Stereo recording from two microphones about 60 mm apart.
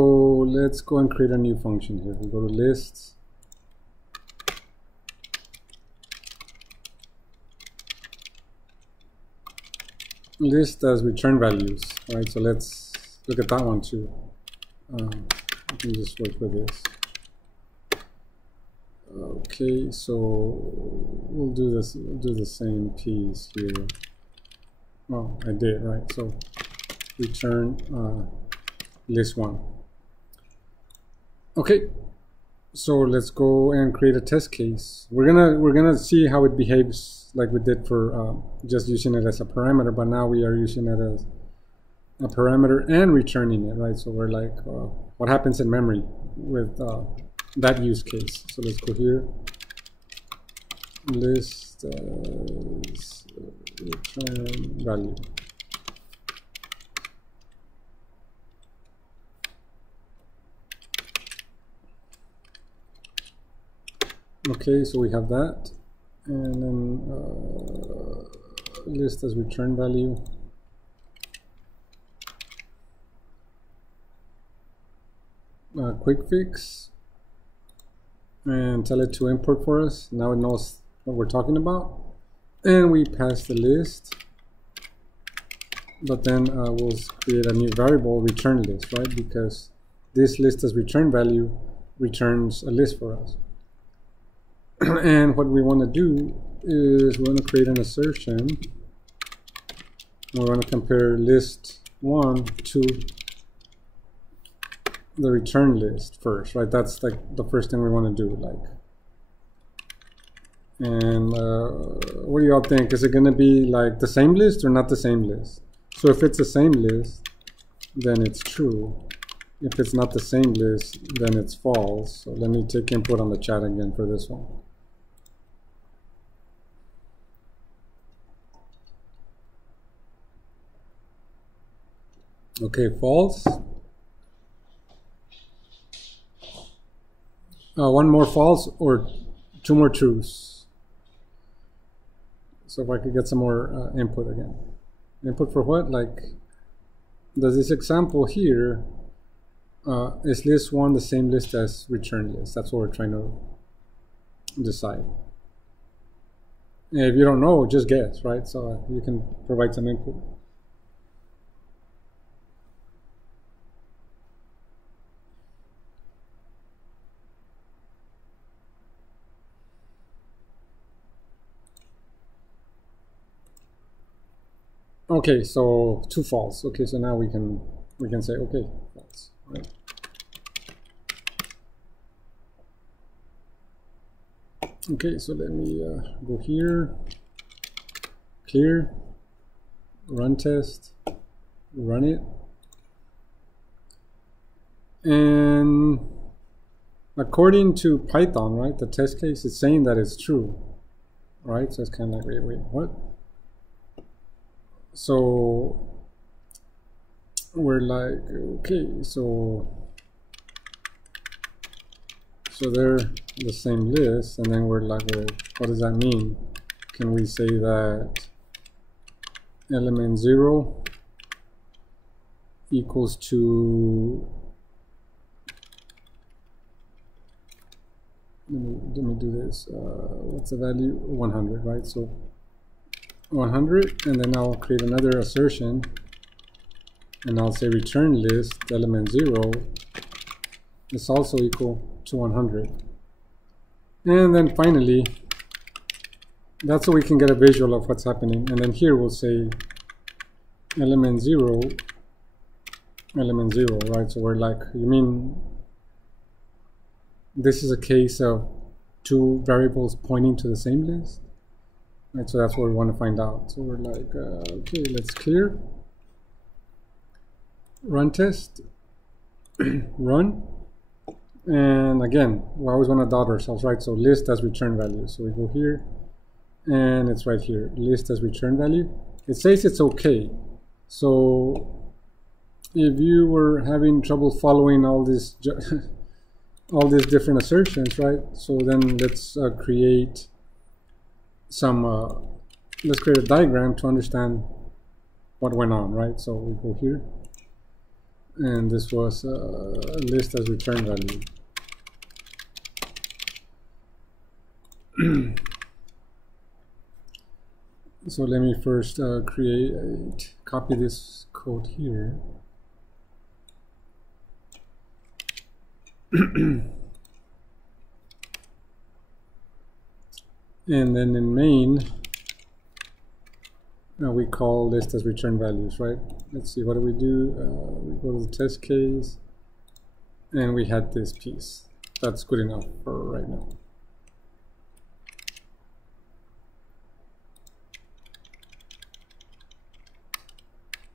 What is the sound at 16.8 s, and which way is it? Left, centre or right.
Typing, centre.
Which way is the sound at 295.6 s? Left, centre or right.
Centre.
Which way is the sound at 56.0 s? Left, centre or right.
Centre.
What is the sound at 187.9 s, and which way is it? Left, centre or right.
Typing, centre.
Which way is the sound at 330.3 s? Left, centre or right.
Centre.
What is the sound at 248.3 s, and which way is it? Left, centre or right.
Speech, centre.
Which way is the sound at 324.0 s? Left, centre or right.
Centre.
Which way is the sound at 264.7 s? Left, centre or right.
Centre.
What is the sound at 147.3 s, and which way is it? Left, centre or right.
Speech, centre.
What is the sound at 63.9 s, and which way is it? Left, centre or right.
Typing, centre.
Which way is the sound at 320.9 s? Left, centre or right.
Centre.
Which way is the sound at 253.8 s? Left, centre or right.
Centre.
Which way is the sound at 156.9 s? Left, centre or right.
Centre.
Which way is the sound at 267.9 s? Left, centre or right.
Centre.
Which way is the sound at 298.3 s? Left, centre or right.
Centre.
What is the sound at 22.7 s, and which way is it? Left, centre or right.
Speech, centre.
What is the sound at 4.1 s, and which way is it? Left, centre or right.
Typing, centre.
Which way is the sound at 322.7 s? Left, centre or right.
Centre.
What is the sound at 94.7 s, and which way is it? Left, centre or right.
Speech, centre.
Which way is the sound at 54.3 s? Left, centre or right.
Centre.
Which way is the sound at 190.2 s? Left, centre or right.
Centre.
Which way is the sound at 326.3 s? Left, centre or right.
Centre.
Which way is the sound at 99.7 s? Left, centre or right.
Centre.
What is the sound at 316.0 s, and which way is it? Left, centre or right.
Speech, centre.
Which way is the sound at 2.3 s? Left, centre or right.
Centre.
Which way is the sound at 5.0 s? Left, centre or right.
Centre.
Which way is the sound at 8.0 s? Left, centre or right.
Centre.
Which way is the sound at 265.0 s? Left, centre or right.
Centre.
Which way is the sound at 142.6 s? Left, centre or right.
Centre.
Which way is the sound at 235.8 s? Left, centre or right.
Centre.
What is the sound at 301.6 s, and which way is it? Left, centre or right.
Typing, centre.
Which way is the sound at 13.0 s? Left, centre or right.
Centre.